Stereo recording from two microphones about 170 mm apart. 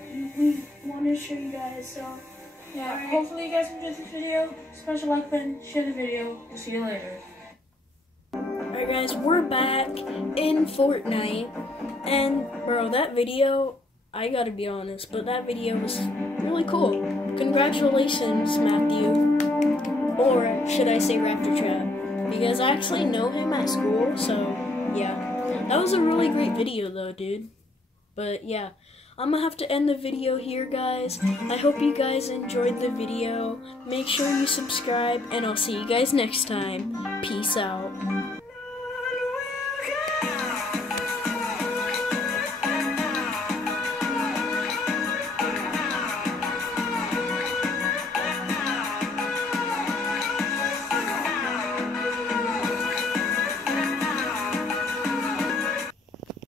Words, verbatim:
we want to show you guys. So yeah, right. Hopefully you guys enjoyed this video. Smash the like button, share the video. We'll see you later. Alright guys, we're back in Fortnite, and bro, that video, I gotta be honest, but that video was really cool. Congratulations, Matthew, or should I say Raptor Trap, because I actually know him at school, so yeah. That was a really great video though, dude. But yeah, I'm gonna have to end the video here, guys. I hope you guys enjoyed the video. Make sure you subscribe, and I'll see you guys next time. Peace out.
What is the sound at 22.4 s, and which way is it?
A woman's voice, 30° left (ahead or behind).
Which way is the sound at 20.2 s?
40° left (ahead or behind).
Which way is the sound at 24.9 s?
45° left (ahead or behind).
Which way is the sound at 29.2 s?
35° left (ahead or behind).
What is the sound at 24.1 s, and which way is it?
Music, 35° left (ahead or behind).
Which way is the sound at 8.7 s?
30° left (ahead or behind).